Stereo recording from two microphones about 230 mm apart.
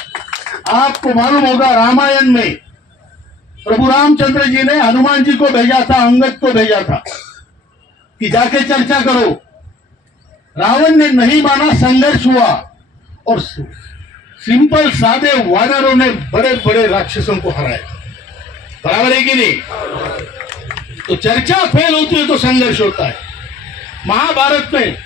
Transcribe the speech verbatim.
आपको मालूम होगा रामायण में प्रभु रामचंद्र जी ने हनुमान जी को भेजा था, अंगद को भेजा था कि जाके चर्चा करो। रावण ने नहीं माना, संघर्ष हुआ और सिंपल सादे वानरों ने बड़े बड़े राक्षसों को हराया। बराबर है कि नहीं? तो चर्चा फेल होती है तो संघर्ष होता है। महाभारत में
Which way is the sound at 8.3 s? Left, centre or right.
Left.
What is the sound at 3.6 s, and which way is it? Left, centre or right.
A man's voice, centre.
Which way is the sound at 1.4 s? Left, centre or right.
Centre.